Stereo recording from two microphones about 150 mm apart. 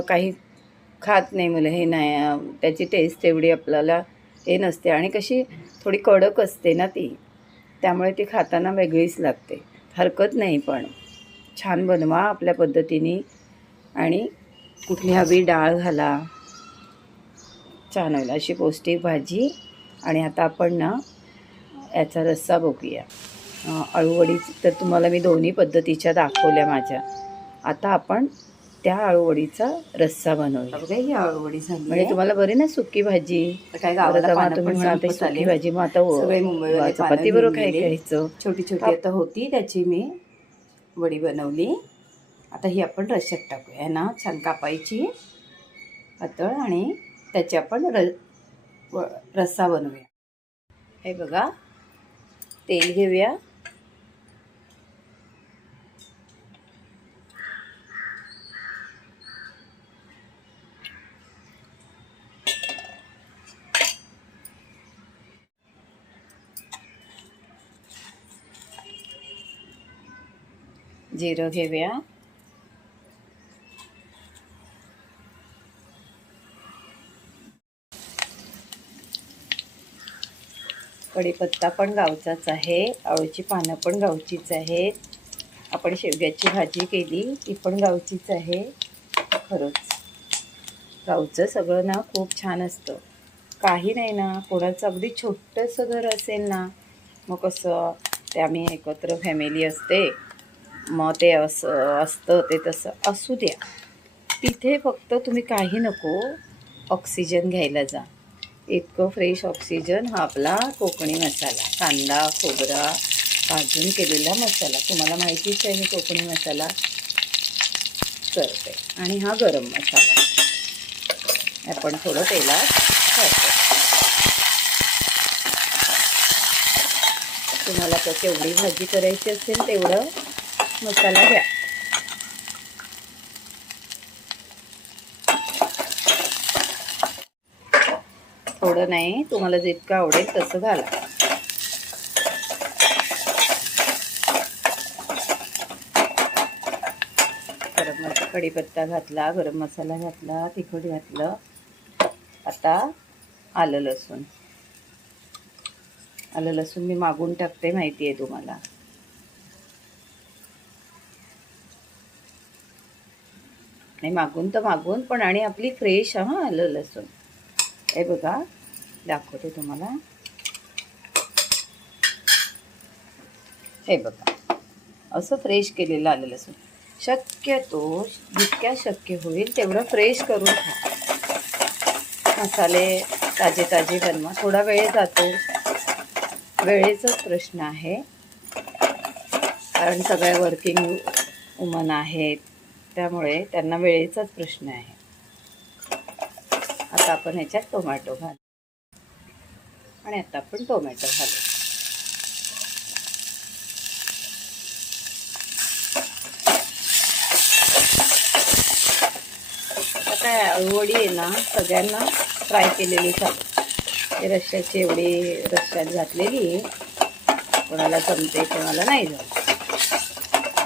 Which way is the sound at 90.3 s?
15° right (ahead or behind).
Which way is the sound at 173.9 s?
Centre (ahead or behind).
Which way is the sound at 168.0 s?
10° right (ahead or behind).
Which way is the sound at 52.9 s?
5° right (ahead or behind).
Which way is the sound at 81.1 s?
15° right (ahead or behind).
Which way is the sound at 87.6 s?
20° right (ahead or behind).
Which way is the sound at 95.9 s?
10° right (ahead or behind).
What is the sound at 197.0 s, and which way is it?
Speech, 5° right (ahead or behind).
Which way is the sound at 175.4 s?
Centre (ahead or behind).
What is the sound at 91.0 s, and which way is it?
Speech, 20° right (ahead or behind).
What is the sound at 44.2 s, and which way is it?
A woman's voice, 5° right (ahead or behind).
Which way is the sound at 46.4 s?
5° right (ahead or behind).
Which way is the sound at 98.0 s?
20° right (ahead or behind).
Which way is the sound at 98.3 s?
5° right (ahead or behind).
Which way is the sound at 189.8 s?
Centre (ahead or behind).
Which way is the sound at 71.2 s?
Centre (ahead or behind).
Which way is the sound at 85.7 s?
10° right (ahead or behind).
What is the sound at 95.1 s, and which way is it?
A woman's voice, 25° right (ahead or behind).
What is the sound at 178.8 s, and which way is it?
Speech, 5° right (ahead or behind).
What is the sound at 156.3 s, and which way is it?
Speech, 20° right (ahead or behind).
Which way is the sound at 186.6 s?
Centre (ahead or behind).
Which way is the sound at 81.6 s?
5° right (ahead or behind).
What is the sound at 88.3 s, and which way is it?
Speech, 10° right (ahead or behind).